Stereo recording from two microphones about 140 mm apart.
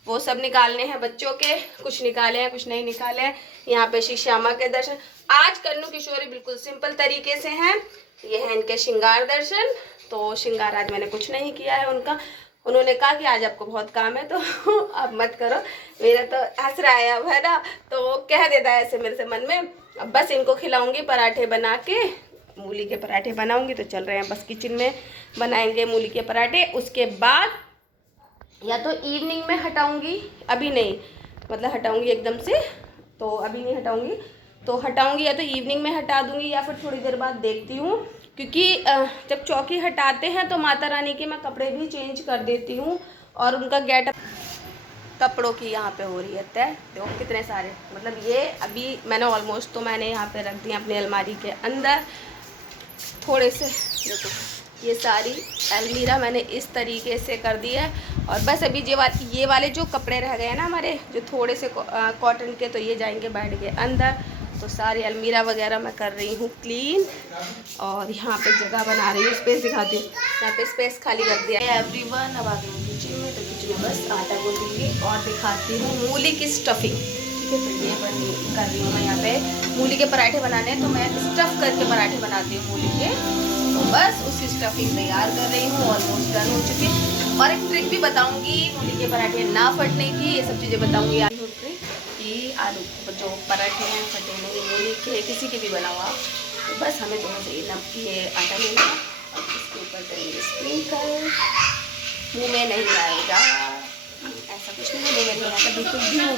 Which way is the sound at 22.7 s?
5° left (ahead or behind).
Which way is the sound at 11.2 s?
5° left (ahead or behind).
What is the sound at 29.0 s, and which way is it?
A woman's voice, 15° right (ahead or behind).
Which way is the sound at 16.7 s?
10° left (ahead or behind).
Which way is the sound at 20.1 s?
15° left (ahead or behind).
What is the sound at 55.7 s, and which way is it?
A woman's voice, 5° right (ahead or behind).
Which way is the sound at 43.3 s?
10° left (ahead or behind).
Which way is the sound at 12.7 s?
15° left (ahead or behind).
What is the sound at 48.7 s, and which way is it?
A woman's voice, 5° right (ahead or behind).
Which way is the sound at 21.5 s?
15° left (ahead or behind).